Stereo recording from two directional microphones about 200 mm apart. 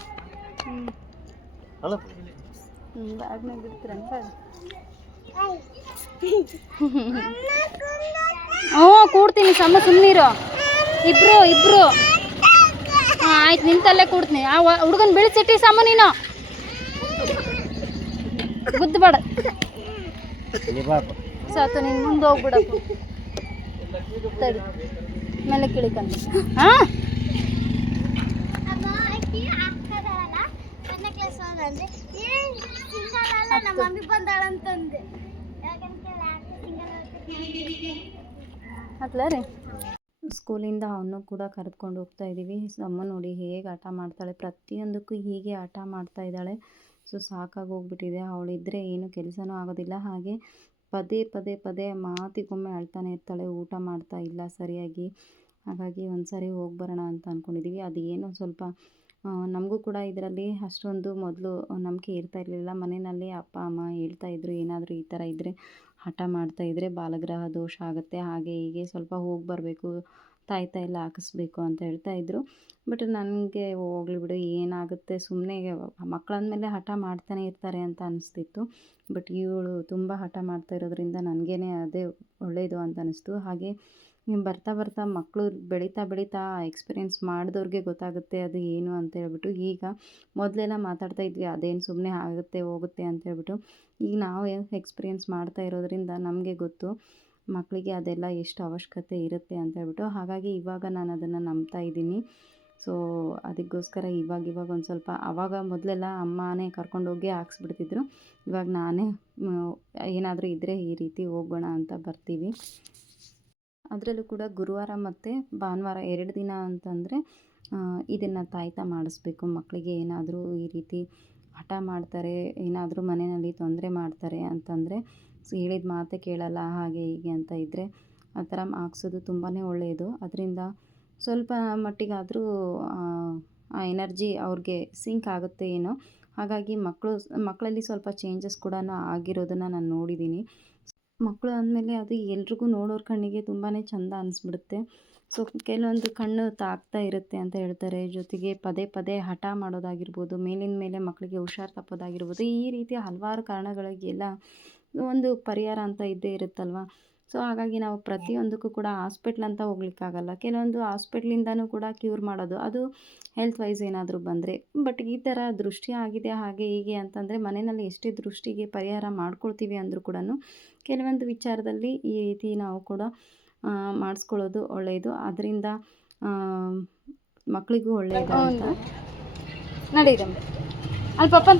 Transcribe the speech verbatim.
ಅಲ್ಲ ಬ್ಯಾಗ್ನಾಗ ಬಿಡ್ತೀರಂತ ಹ್ಞೂ ಕೂಡ್ತೀನಿ ಸಮ ಸುಮ್ಮನಿರು ಇಬ್ರು ಇಬ್ರು ಹಾಂ ಆಯ್ತು ನಿಂತಲ್ಲೇ ಕೂಡ್ತೀನಿ ಆ ಹುಡುಗನ ಬೀಳ್ಸಿಟ್ಟಿ ಸಮ ನೀನು ಗುದ್ದಬೇಡ ಸಾತು ನೀನು ಮುಂದೆ ಹೋಗ್ಬಿಡಪ್ಪ ತಡಿ ಮೇಲೆ ಕಿಳಿಕಂತ ಹಾಂ ಹತ್ಲ ರೀ ಸ್ಕೂಲಿಂದ ಅವನು ಕೂಡ ಕರೆದುಕೊಂಡು ಹೋಗ್ತಾ ಇದ್ದೀವಿ. ಅಮ್ಮ ನೋಡಿ ಹೇಗೆ ಆಟ ಮಾಡ್ತಾಳೆ, ಪ್ರತಿಯೊಂದಕ್ಕೂ ಹೀಗೆ ಆಟ ಮಾಡ್ತಾ ಇದ್ದಾಳೆ. ಸೊ ಸಾಕಾಗಿ ಹೋಗ್ಬಿಟ್ಟಿದೆ, ಅವಳಿದ್ದರೆ ಏನು ಕೆಲಸನೂ ಆಗೋದಿಲ್ಲ. ಹಾಗೆ ಪದೇ ಪದೇ ಪದೇ ಮಾತಿಗೊಮ್ಮೆ ಅಳ್ತಾನೆ ಇರ್ತಾಳೆ, ಊಟ ಮಾಡ್ತಾ ಇಲ್ಲ ಸರಿಯಾಗಿ. ಹಾಗಾಗಿ ಒಂದು ಸಾರಿ ಹೋಗಿ ಬರೋಣ ಅಂತ ಅಂದ್ಕೊಂಡಿದ್ದೀವಿ. ಅದೇನೋ ಸ್ವಲ್ಪ ನಮಗೂ ಕೂಡ ಇದರಲ್ಲಿ ಅಷ್ಟೊಂದು ಮೊದಲು ನಂಬಿಕೆ ಇರ್ತಾ ಇರಲಿಲ್ಲ. ಮನೆಯಲ್ಲಿ ಅಪ್ಪ ಅಮ್ಮ ಹೇಳ್ತಾಯಿದ್ರು, ಏನಾದರೂ ಈ ಥರ ಇದ್ದರೆ ಹಠ ಮಾಡ್ತಾಯಿದ್ರೆ ಬಾಲಗ್ರಹ ದೋಷ ಆಗುತ್ತೆ, ಹಾಗೆ ಹೀಗೆ ಸ್ವಲ್ಪ ಹೋಗಿ ಬರಬೇಕು, ತಾಯಿ ತಾಯಿಲ್ಲ ಹಾಕಿಸ್ಬೇಕು ಅಂತ ಹೇಳ್ತಾಯಿದ್ರು. ಬಟ್ ನನಗೆ ಹೋಗ್ಲಿ ಬಿಡು ಏನಾಗುತ್ತೆ, ಸುಮ್ಮನೆ ಮಕ್ಕಳಂದಮೇಲೆ ಹಠ ಮಾಡ್ತಾನೆ ಇರ್ತಾರೆ ಅಂತ ಅನಿಸ್ತಿತ್ತು. ಬಟ್ ಇವಳು ತುಂಬ ಹಠ ಮಾಡ್ತಾ ಇರೋದ್ರಿಂದ ನನಗೇ ಅದೇ ಒಳ್ಳೆಯದು ಅಂತ ಅನ್ನಿಸ್ತು. ಹಾಗೆ ಬರ್ತಾ ಬರ್ತಾ ಮಕ್ಕಳು ಬೆಳೀತಾ ಬೆಳೀತಾ ಎಕ್ಸ್ಪೀರಿಯೆನ್ಸ್ ಮಾಡಿದವ್ರಿಗೆ ಗೊತ್ತಾಗುತ್ತೆ ಅದು ಏನು ಅಂತ ಹೇಳ್ಬಿಟ್ಟು. ಈಗ ಮೊದಲೆಲ್ಲ ಮಾತಾಡ್ತಾ ಇದ್ವಿ ಅದೇನು ಸುಮ್ಮನೆ ಆಗುತ್ತೆ ಹೋಗುತ್ತೆ ಅಂತ ಹೇಳ್ಬಿಟ್ಟು. ಈಗ ನಾವು ಎಕ್ಸ್ಪೀರಿಯೆನ್ಸ್ ಮಾಡ್ತಾ ಇರೋದ್ರಿಂದ ನಮಗೆ ಗೊತ್ತು ಮಕ್ಕಳಿಗೆ ಅದೆಲ್ಲ ಎಷ್ಟು ಅವಶ್ಯಕತೆ ಇರುತ್ತೆ ಅಂತ ಹೇಳ್ಬಿಟ್ಟು. ಹಾಗಾಗಿ ಇವಾಗ ನಾನು ಅದನ್ನು ನಂಬ್ತಾ ಇದ್ದೀನಿ. ಸೊ ಅದಕ್ಕೋಸ್ಕರ ಇವಾಗ ಇವಾಗ ಒಂದು ಸ್ವಲ್ಪ, ಆವಾಗ ಮೊದಲೆಲ್ಲ ಅಮ್ಮನೇ ಕರ್ಕೊಂಡೋಗಿ ಹಾಕ್ಸ್ಬಿಡ್ತಿದ್ರು, ಇವಾಗ ನಾನೇ ಏನಾದರೂ ಇದ್ದರೆ ಈ ರೀತಿ ಹೋಗೋಣ ಅಂತ ಬರ್ತೀವಿ. ಅದರಲ್ಲೂ ಕೂಡ ಗುರುವಾರ ಮತ್ತು ಭಾನುವಾರ ಎರಡು ದಿನ ಅಂತಂದರೆ ಇದನ್ನು ತಾಯ್ತ ಮಾಡಿಸ್ಬೇಕು. ಮಕ್ಕಳಿಗೆ ಏನಾದರೂ ಈ ರೀತಿ ಹಠ ಮಾಡ್ತಾರೆ, ಏನಾದರೂ ಮನೆಯಲ್ಲಿ ತೊಂದರೆ ಮಾಡ್ತಾರೆ ಅಂತಂದರೆ ಹೇಳಿದ ಮಾತೇ ಕೇಳಲ್ಲ ಹಾಗೆ ಹೀಗೆ ಅಂತ ಇದ್ದರೆ ಆ ಥರ ಹಾಕ್ಸೋದು ತುಂಬಾ ಒಳ್ಳೆಯದು. ಅದರಿಂದ ಸ್ವಲ್ಪ ಮಟ್ಟಿಗಾದರೂ ಆ ಎನರ್ಜಿ ಅವ್ರಿಗೆ ಸಿಂಕ್ ಆಗುತ್ತೆ ಏನೋ. ಹಾಗಾಗಿ ಮಕ್ಕಳು ಮಕ್ಕಳಲ್ಲಿ ಸ್ವಲ್ಪ ಚೇಂಜಸ್ ಕೂಡ ಆಗಿರೋದನ್ನು ನಾನು ನೋಡಿದ್ದೀನಿ. ಮಕ್ಕಳು ಅಂದಮೇಲೆ ಅದು ಎಲ್ರಿಗೂ ನೋಡೋರ ಕಣ್ಣಿಗೆ ತುಂಬಾ ಚೆಂದ ಅನಿಸ್ಬಿಡುತ್ತೆ. ಸೊ ಕೆಲವೊಂದು ಕಣ್ಣು ತಾಕ್ತಾ ಇರುತ್ತೆ ಅಂತ ಹೇಳ್ತಾರೆ. ಜೊತೆಗೆ ಪದೇ ಪದೇ ಹಠ ಮಾಡೋದಾಗಿರ್ಬೋದು, ಮೇಲಿನ ಮೇಲೆ ಮಕ್ಕಳಿಗೆ ಹುಷಾರು ತಪ್ಪೋದಾಗಿರ್ಬೋದು, ಈ ರೀತಿಯ ಹಲವಾರು ಕಾರಣಗಳಿಗೆಲ್ಲ ಒಂದು ಪರಿಹಾರ ಅಂತ ಇದ್ದೇ ಇರುತ್ತಲ್ವ. ಸೊ ಹಾಗಾಗಿ ನಾವು ಪ್ರತಿಯೊಂದಕ್ಕೂ ಕೂಡ ಹಾಸ್ಪಿಟ್ಲ್ ಅಂತ ಹೋಗ್ಲಿಕ್ಕಾಗಲ್ಲ. ಕೆಲವೊಂದು ಹಾಸ್ಪಿಟ್ಲಿಂದನೂ ಕೂಡ ಕ್ಯೂರ್ ಮಾಡೋದು, ಅದು ಹೆಲ್ತ್ ವೈಸ್ ಏನಾದರೂ ಬಂದರೆ. ಬಟ್ ಈ ಥರ ದೃಷ್ಟಿ ಆಗಿದೆ ಹಾಗೆ ಹೀಗೆ ಅಂತಂದರೆ ಮನೆಯಲ್ಲಿ ಎಷ್ಟೇ ದೃಷ್ಟಿಗೆ ಪರಿಹಾರ ಮಾಡ್ಕೊಳ್ತೀವಿ ಅಂದರೂ ಕೂಡ ಕೆಲವೊಂದು ವಿಚಾರದಲ್ಲಿ ಈ ರೀತಿ ನಾವು ಕೂಡ ಮಾಡಿಸ್ಕೊಳ್ಳೋದು ಒಳ್ಳೆಯದು. ಅದರಿಂದ ಮಕ್ಕಳಿಗೂ ಒಳ್ಳೆಯದು ಅಂತ ನಡೀರಮ್ಮ ಅಲ್ಲಿ ಪಪ್ಪ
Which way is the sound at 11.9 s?
45° left (ahead or behind).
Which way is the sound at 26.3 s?
5° left (ahead or behind).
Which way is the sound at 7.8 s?
15° left (ahead or behind).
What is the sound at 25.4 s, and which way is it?
Speech, 10° right (ahead or behind).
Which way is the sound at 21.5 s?
Centre (ahead or behind).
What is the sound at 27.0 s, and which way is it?
Vehicle, 50° left (ahead or behind).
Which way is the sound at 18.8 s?
5° right (ahead or behind).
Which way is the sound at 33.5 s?
50° right (ahead or behind).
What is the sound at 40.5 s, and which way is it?
A woman's voice, 10° right (ahead or behind).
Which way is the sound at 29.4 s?
50° right (ahead or behind).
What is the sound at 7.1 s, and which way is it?
A child's voice, 40° left (ahead or behind).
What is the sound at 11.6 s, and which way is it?
Speech, 20° left (ahead or behind).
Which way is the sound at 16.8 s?
40° left (ahead or behind).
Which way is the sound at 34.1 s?
50° right (ahead or behind).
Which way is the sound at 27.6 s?
35° left (ahead or behind).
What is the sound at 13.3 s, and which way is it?
A woman's voice, centre (ahead or behind).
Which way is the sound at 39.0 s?
10° right (ahead or behind).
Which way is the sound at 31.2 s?
55° right (ahead or behind).